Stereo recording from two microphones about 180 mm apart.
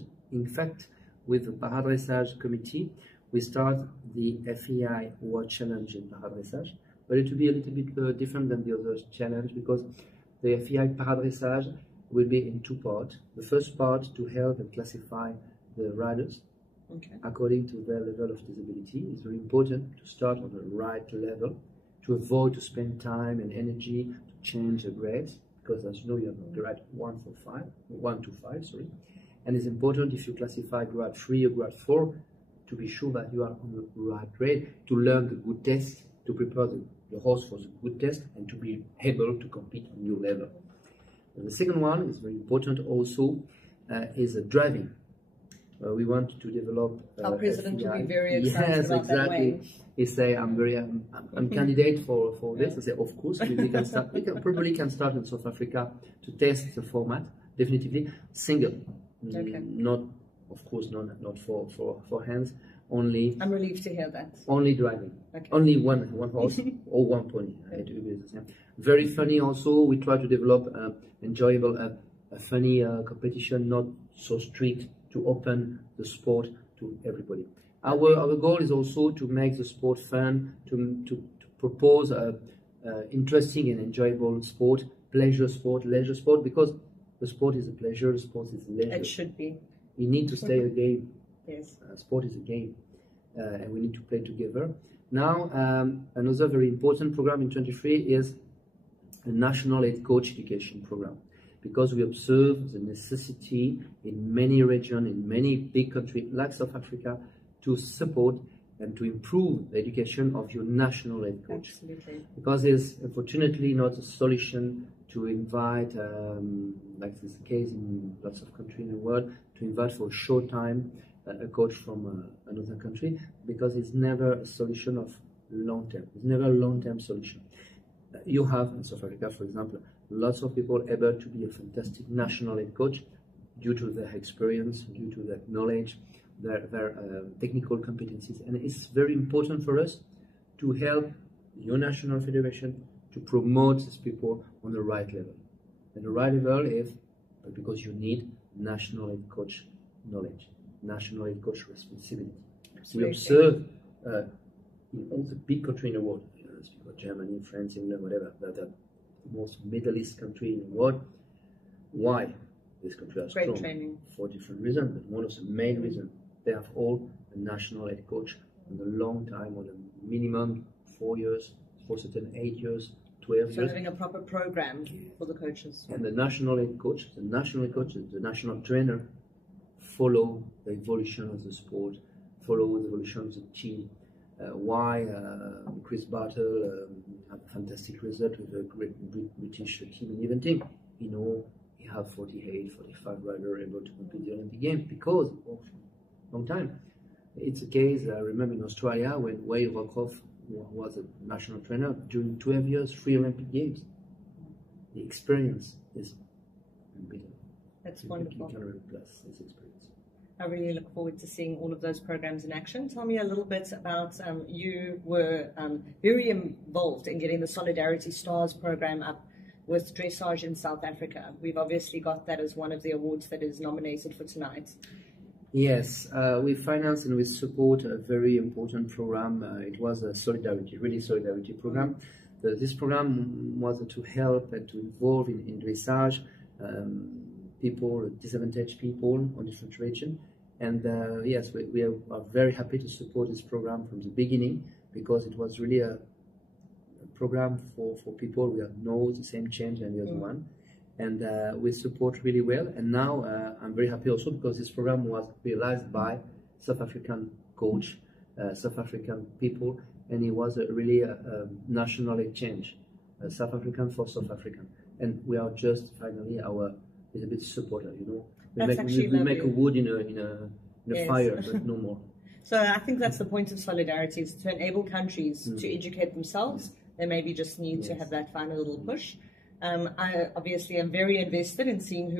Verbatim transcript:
In fact, with the Paradressage Committee, we start the F E I World Challenge in Paradressage, but it will be a little bit uh, different than the other challenge because the F E I Paradressage will be in two parts. The first part to help and classify the riders okay. according to their level of disability. It's very important to start on the right level to avoid to spend time and energy to change the grades, because as you know you have a grade one for five, one to five, sorry. And it's important if you classify grade three or grade four to be sure that you are on the right grade, to learn the good test, to prepare the, the horse for the good test, and to be able to compete on your level. And the second one is very important also, uh, is uh, driving. Uh, we want to develop. Uh, Our president will be very excited yes, about exactly. that way. He say, "I'm very, I'm, I'm candidate for for this." I say, "Of course, we, we can start. We can, probably can start in South Africa to test the format. Definitively single, okay. mm, not of course not not for for for hands. Only." I'm relieved to hear that. Only driving. Okay. Only one one horse or one pony. Okay. Very funny. Also, we try to develop uh, enjoyable, uh, a funny uh, competition, not so strict, to open the sport to everybody. Our, our goal is also to make the sport fun, to, to, to propose a, a interesting and enjoyable sport, pleasure sport, leisure sport, because the sport is a pleasure, the sport is a leisure. It should be. You need to stay a game. Yes. Uh, sport is a game, uh, and we need to play together. Now, um, another very important program in twenty-three is a national head coach education program, because we observe the necessity in many regions, in many big countries like South Africa, to support and to improve the education of your national head coach. Absolutely. Because it's unfortunately not a solution to invite, um, like this is the case in lots of countries in the world, to invite for a short time uh, a coach from uh, another country, because it's never a solution of long term. It's never a long-term solution. Uh, you have in South Africa, for example, lots of people able to be a fantastic national head coach due to their experience, due to their knowledge, their, their uh, technical competencies. And it's very important for us to help your national federation to promote these people on the right level. And the right level is because you need national head coach knowledge, national head coach responsibility. Absolutely. We observe uh, in all the big countries in the world, you know, Germany, France, England, whatever, that are the most Middle East country in the world. Why this country is strong? Training. For different reasons, but one of the main reasons, they have all a national head coach on a long time, on a minimum four years, for certain eight years, twelve so years. So having a proper program for the coaches. And the national head coach, the national head coach, the national trainer, follow the evolution of the sport, follow the evolution of the team. Uh, why uh, Chris Bartle um, had a fantastic result with a great British team in eventing. You know, he had forty-eight, forty-five riders able to complete the Olympic Games because of a long time. It's a case, I remember in Australia when Wade Rockcroft was a national trainer during twelve years, three Olympic Games. The experience is unbeatable. That's wonderful. You can replace this experience. I really look forward to seeing all of those programs in action. Tell me a little bit about, um, you were um, very involved in getting the Solidarity Stars program up with dressage in South Africa. We've obviously got that as one of the awards that is nominated for tonight. Yes, uh, we finance and we support a very important program. Uh, it was a solidarity, really solidarity program. The, this program was to help and to involve in, in dressage um, people, disadvantaged people on different regions. And uh, yes, we, we are very happy to support this program from the beginning, because it was really a, a program for, for people who have known the same change and the other mm. one. And uh, we support really well. And now uh, I'm very happy also because this program was realized by South African coach, uh, South African people, and it was a really a, a national exchange, uh, South African for South African. And we are just finally our little bit supporter, you know. We that's make, we, we make a wood in a, in a, in a yes. fire, but no more. So I think that's the point of solidarity, is to enable countries mm. to educate themselves. They maybe just need yes. to have that final little push. Um, I obviously am very invested in seeing who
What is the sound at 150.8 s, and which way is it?
Speech, 10° right (ahead or behind).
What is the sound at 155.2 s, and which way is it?
Speech, 15° right (ahead or behind).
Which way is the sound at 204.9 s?
10° right (ahead or behind).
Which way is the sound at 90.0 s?
10° right (ahead or behind).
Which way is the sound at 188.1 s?
15° right (ahead or behind).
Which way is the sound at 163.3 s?
10° left (ahead or behind).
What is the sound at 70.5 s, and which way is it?
A man's voice, 15° right (ahead or behind).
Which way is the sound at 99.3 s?
15° right (ahead or behind).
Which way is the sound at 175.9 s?
15° right (ahead or behind).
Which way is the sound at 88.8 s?
10° left (ahead or behind).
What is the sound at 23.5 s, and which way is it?
A man's voice, 10° right (ahead or behind).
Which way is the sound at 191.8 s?
15° right (ahead or behind).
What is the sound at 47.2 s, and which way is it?
Speech, 15° left (ahead or behind).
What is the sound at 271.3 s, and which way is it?
Speech, 15° left (ahead or behind).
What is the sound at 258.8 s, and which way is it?
A man's voice, 15° right (ahead or behind).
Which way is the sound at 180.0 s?
15° right (ahead or behind).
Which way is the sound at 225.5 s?
15° right (ahead or behind).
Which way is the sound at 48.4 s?
10° right (ahead or behind).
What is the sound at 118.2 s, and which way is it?
A man's voice, 10° right (ahead or behind).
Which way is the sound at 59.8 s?
10° right (ahead or behind).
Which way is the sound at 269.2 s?
10° right (ahead or behind).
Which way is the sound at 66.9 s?
10° right (ahead or behind).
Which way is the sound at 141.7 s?
10° right (ahead or behind).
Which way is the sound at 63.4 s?
10° left (ahead or behind).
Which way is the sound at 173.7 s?
10° left (ahead or behind).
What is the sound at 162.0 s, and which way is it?
Speech, 10° right (ahead or behind).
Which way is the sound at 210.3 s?
10° left (ahead or behind).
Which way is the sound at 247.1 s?
10° right (ahead or behind).